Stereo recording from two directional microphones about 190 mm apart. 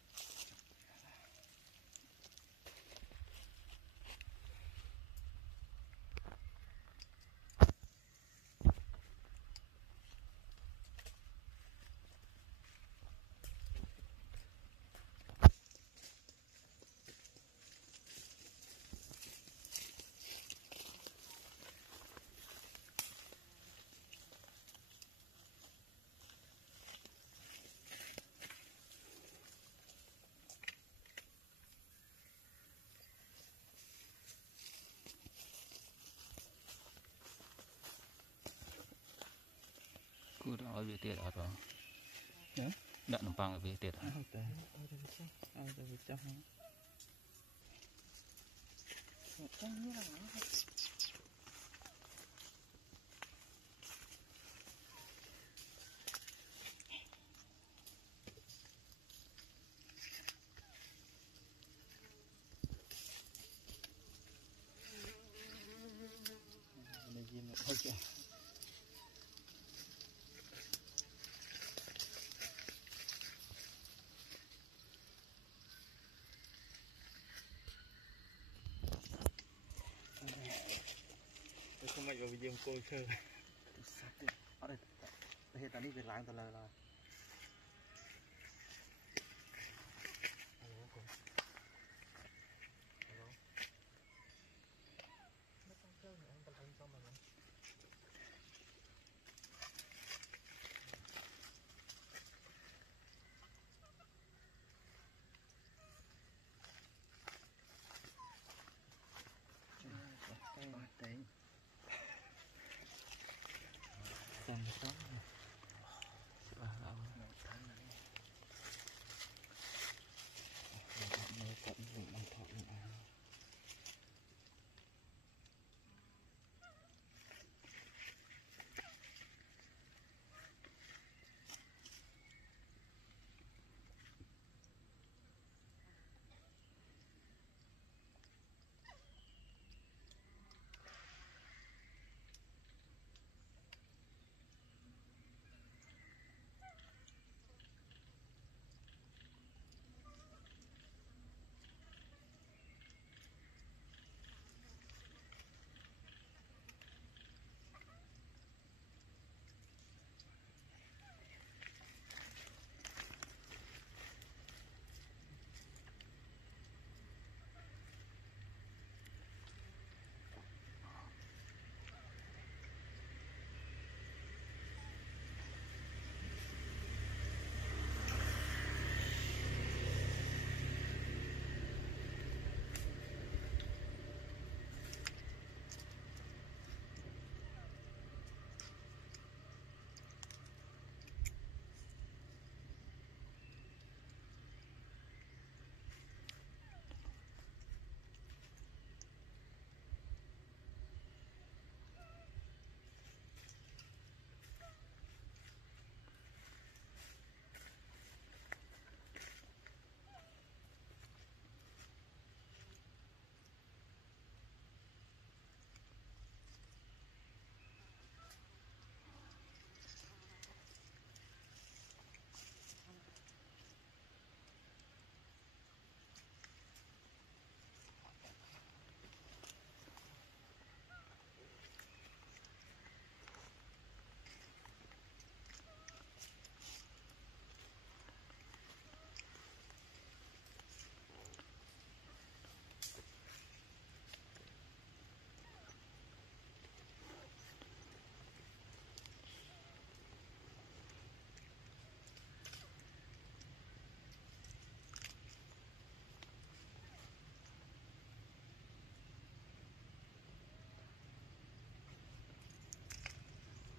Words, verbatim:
cứ đó về tiệt ở đó, đạn nằm băng ở về tiệt. Okay. Không phải vào video coi chơi. Ở đây, đây hiện tại đi về lại từ lời là. Đang sống nè, lâu một tháng này, nơi cận lượng đang thọ lượng áo.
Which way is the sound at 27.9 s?
50° right (ahead or behind).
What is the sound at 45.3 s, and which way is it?
Speech, 50° right (ahead or behind).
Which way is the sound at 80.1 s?
35° left (ahead or behind).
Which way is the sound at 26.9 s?
40° right (ahead or behind).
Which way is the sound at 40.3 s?
Centre (ahead or behind).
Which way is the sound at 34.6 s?
50° left (ahead or behind).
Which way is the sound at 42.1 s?
35° right (ahead or behind).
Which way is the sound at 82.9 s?
55° right (ahead or behind).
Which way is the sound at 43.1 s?
Centre (ahead or behind).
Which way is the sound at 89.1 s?
45° right (ahead or behind).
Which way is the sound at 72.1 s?
55° right (ahead or behind).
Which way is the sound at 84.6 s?
20° left (ahead or behind).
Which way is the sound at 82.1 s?
55° right (ahead or behind).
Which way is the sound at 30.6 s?
55° right (ahead or behind).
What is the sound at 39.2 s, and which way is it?
Walk, 25° right (ahead or behind).